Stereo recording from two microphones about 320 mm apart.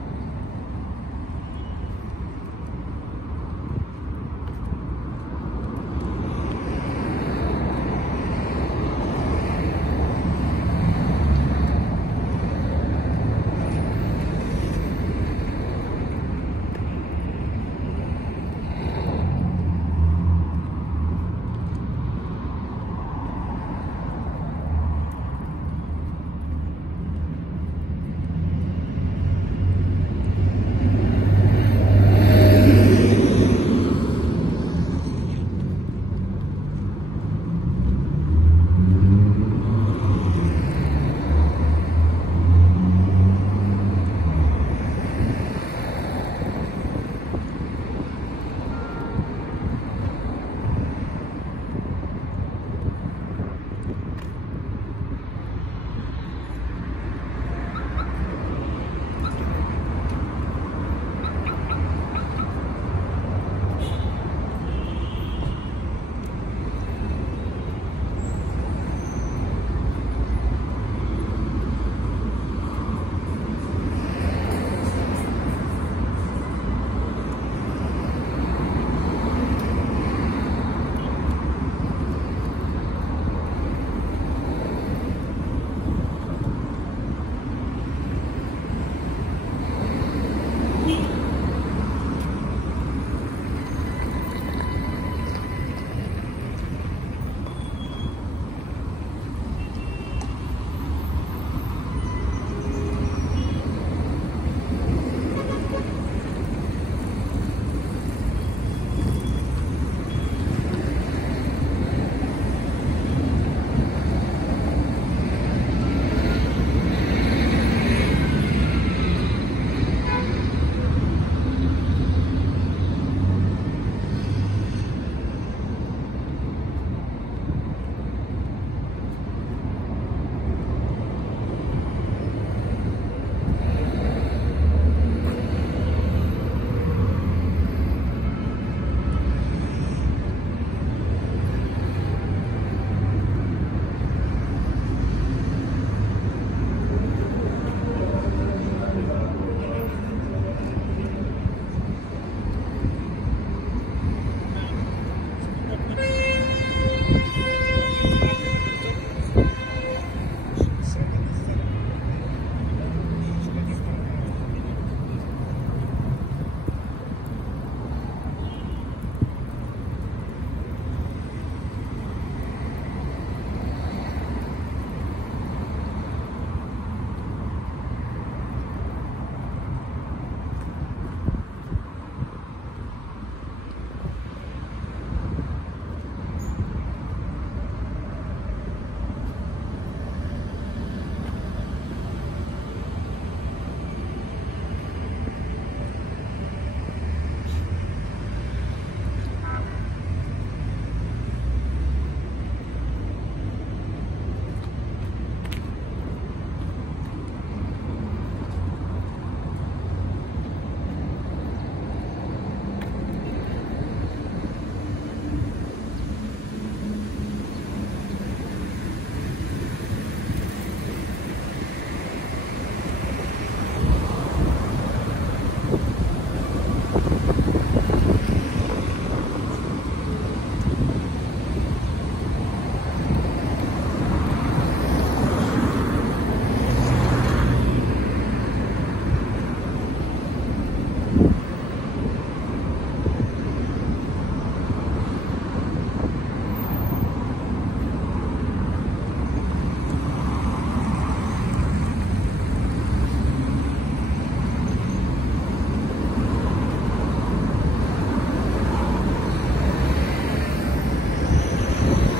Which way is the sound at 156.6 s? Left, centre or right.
Left.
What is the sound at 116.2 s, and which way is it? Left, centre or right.
Vehicle, left.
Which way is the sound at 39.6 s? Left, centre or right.
Centre.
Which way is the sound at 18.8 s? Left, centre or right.
Left.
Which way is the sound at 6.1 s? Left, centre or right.
Centre.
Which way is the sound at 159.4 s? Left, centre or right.
Left.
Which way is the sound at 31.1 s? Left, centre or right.
Left.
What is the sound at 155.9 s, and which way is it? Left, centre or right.
Vehicle, left.